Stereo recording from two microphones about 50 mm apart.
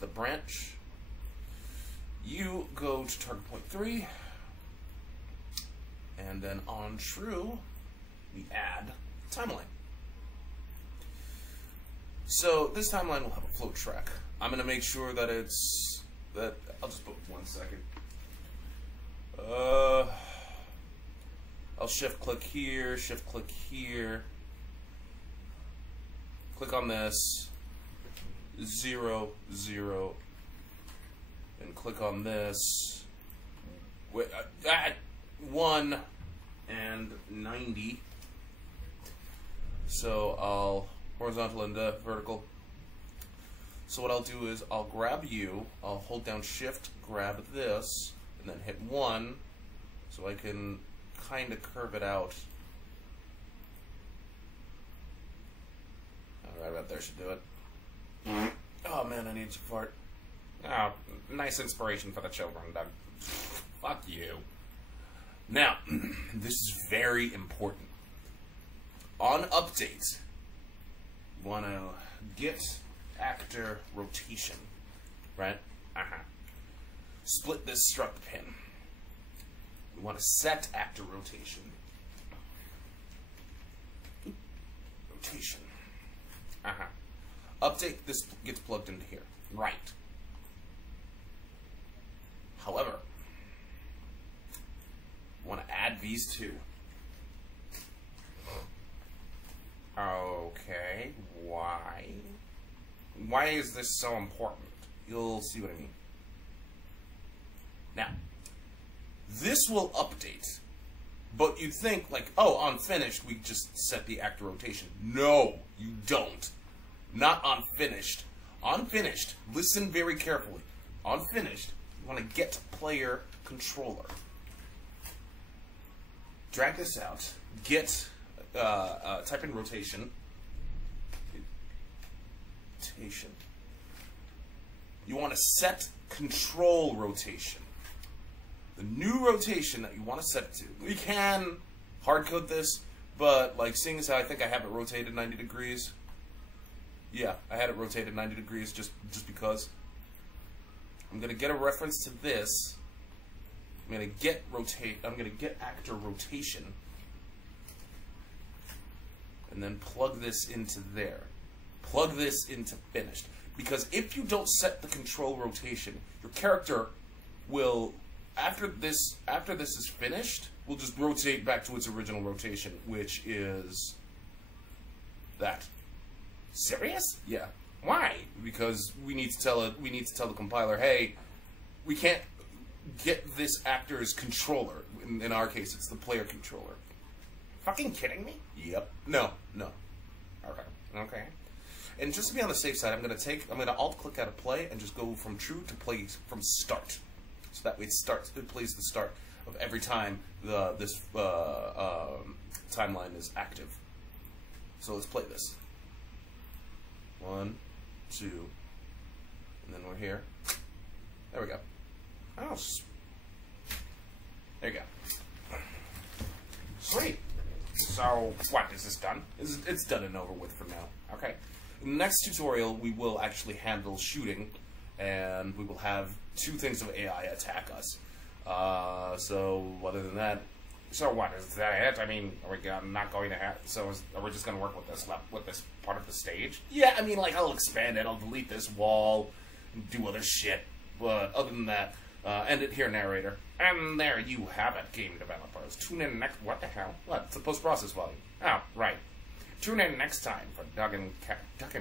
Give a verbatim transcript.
the branch. You go to target point three, and then on true, we add timeline. So this timeline will have a float track. I'm going to make sure that it's that. I'll just put one second. Uh, I'll shift click here, shift click here. Click on this, zero, zero, and click on this, wait, uh, one and ninety. So I'll horizontal and uh, vertical. So what I'll do is I'll grab you, I'll hold down shift, grab this, and then hit one, so I can kind of curve it out. Right about there should do it. Oh man, I need to fart. Oh, nice inspiration for the children, Doug. Fuck you. Now, this is very important. On update, you want to get actor rotation, right? Uh-huh. Split this struck pin. You want to set actor rotation. Rotation. Uh-huh. Update, this gets plugged into here. Right. However, I want to add these two. Okay, why? Why is this so important? You'll see what I mean. Now, this will update, but you'd think, like, oh, on finished, we just set the actor rotation. No, you don't. Not on finished. On finished, listen very carefully. On finished, you want to get player controller. Drag this out. Get, uh, uh, type in rotation. Rotation. You want to set control rotation. The new rotation that you want to set it to. We can hard code this, but like seeing as how I think I have it rotated ninety degrees. Yeah, I had it rotated ninety degrees just, just because. I'm going to get a reference to this. I'm going to get rotate, I'm going to get actor rotation. And then plug this into there. Plug this into finished. Because if you don't set the control rotation, your character will, after this, after this is finished, will just rotate back to its original rotation, which is that. Serious? Yeah. Why? Because we need to tell it. We need to tell the compiler, hey, we can't get this actor's controller. In, in our case, it's the player controller. Fucking kidding me? Yep. No. No. Okay. Okay. And just to be on the safe side, I'm gonna take. I'm gonna alt click out of play and just go from true to play from start. So that way it starts. It plays the start of every time the this uh, uh, timeline is active. So let's play this. One, two, and then we're here. There we go. Oh, there you go. Sweet. So, what, is this done? It's, it's done and over with for now. Okay. In the next tutorial, we will actually handle shooting, and we will have two things of A I attack us. Uh, so, other than that, so what, is that it? I mean, are we not going to have, so is, are we just going to work with this, with this part of the stage? Yeah, I mean, like, I'll expand it, I'll delete this wall, do other shit, but other than that, uh, end it here, narrator. And there you have it, game developers. Tune in next, what the hell? What, it's a post-process volume. Oh, right. Tune in next time for Doug and Cat, Doug and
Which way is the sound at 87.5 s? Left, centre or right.
Centre.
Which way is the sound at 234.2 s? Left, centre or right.
Right.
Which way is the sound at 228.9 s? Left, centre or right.
Centre.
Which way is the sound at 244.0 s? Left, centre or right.
Centre.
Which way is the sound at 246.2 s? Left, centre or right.
Centre.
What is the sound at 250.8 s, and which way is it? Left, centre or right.
Speech, right.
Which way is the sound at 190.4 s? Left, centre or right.
Centre.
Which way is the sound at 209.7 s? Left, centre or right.
Centre.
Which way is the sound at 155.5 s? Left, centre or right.
Right.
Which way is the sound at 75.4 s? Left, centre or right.
Centre.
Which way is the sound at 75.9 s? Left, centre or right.
Centre.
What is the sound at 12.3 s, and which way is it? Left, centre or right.
Speech, centre.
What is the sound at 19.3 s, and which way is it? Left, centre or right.
Speech, centre.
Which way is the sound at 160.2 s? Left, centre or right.
Centre.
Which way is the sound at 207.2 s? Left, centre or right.
Right.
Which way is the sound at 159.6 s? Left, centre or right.
Centre.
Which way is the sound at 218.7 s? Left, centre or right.
Centre.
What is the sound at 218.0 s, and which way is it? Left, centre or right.
Speech, centre.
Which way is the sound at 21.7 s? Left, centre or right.
Centre.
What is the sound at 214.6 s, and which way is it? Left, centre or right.
Speech, centre.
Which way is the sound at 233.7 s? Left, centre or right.
Centre.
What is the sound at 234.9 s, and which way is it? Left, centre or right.
Speech, centre.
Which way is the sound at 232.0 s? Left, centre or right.
Right.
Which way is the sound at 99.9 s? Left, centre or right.
Centre.